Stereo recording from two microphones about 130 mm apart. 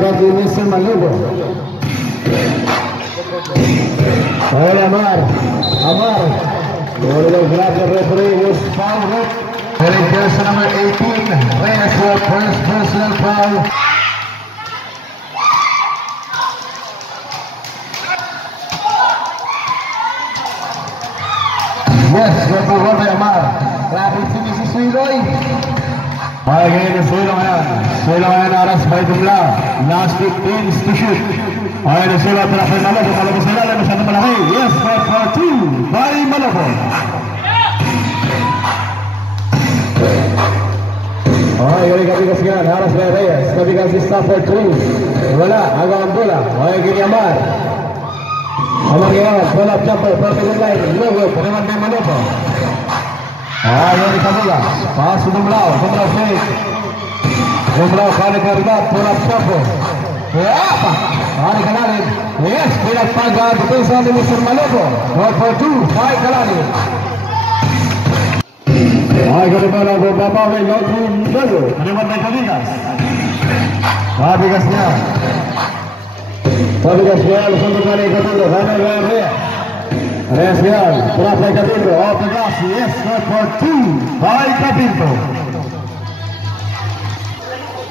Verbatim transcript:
Ese maluco. Ahora Amar, Amar, por los grandes refrios, foul. Heading person number eighteen, Reyes for first personal foul. Yes, number one by Amar. Rapid finish si Suiloy. Again, Suilo ngayon. Suilo ngayon aras by Dumla. Last fifteen to shoot. Again, Suilo para kay Malabo. Malabo sa ilalim. Masyadong malaki. Yes, four for two by Malabo. Okay, galing kabigas ngayon. Aras by Reyes. Kabigas si Stafford Cruz. Wala. Agaw ang bola. Okay, kini Amar. Amar ngayon. Pull up jumper. Perfect line. Logo. Panaman by Malabo. Ah, ini Kabigas. Pass to Dumlao. Dumlao fake. Dumlao kali karbat. Pull up jumper. Apa? Kali Kalalid. Yes, pull up pagad. Depensa ni Mister Malabo. One for two. Five Kalalid. Ah, kali bola berbapa way low to Logo. Panaman by Kabigas. Kabigas niya. Kabigas niya. Lusong kali Katulo. Ramay Reyes. Reyes niya. Pull by Capinto. Off the glass. Yes, good for two by Capinto.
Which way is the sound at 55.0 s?
45° right (ahead or behind).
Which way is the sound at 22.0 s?
40° right (ahead or behind).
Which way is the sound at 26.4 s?
10° right (ahead or behind).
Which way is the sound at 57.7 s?
45° right (ahead or behind).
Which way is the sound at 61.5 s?
45° right (ahead or behind).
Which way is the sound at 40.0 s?
40° right (ahead or behind).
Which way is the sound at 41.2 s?
50° right (ahead or behind).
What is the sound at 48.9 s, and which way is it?
Speech, 45° right (ahead or behind).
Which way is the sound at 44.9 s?
45° right (ahead or behind).